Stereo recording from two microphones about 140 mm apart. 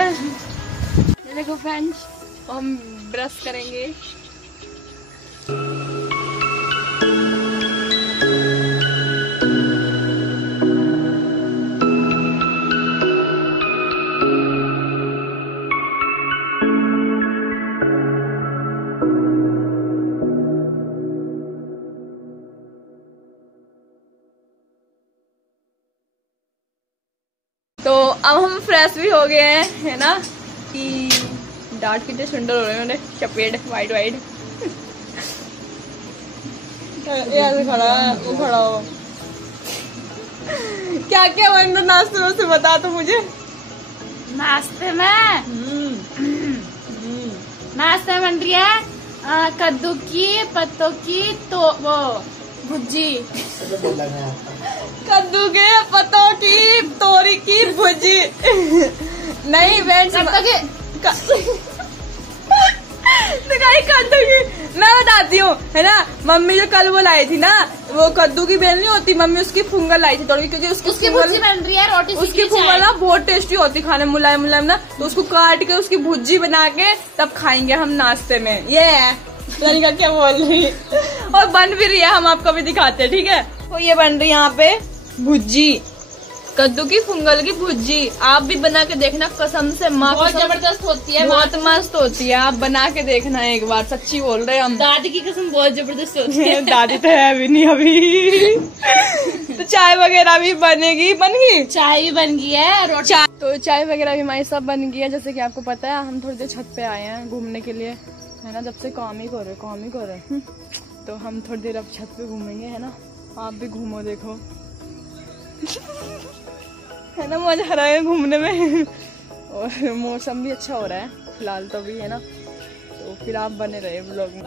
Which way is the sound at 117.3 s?
10° right (ahead or behind).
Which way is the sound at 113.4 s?
5° right (ahead or behind).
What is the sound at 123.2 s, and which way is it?
Speech, 20° right (ahead or behind).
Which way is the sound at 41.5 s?
20° right (ahead or behind).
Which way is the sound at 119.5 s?
20° right (ahead or behind).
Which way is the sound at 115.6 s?
5° right (ahead or behind).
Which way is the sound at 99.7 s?
5° left (ahead or behind).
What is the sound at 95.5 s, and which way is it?
A woman's voice, 65° right (ahead or behind).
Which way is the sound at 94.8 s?
45° right (ahead or behind).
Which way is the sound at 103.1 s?
Centre (ahead or behind).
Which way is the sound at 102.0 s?
5° right (ahead or behind).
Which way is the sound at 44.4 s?
15° left (ahead or behind).